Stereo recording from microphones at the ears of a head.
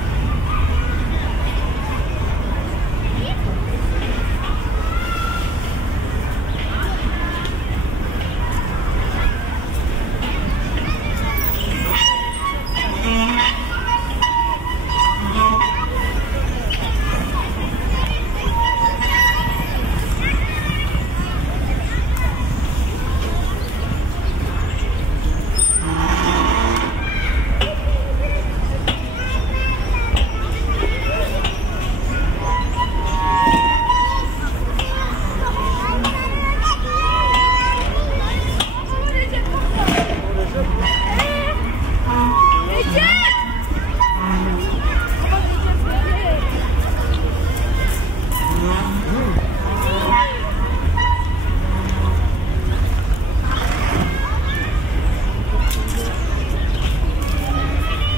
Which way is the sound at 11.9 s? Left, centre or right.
Right.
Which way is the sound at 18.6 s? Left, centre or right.
Right.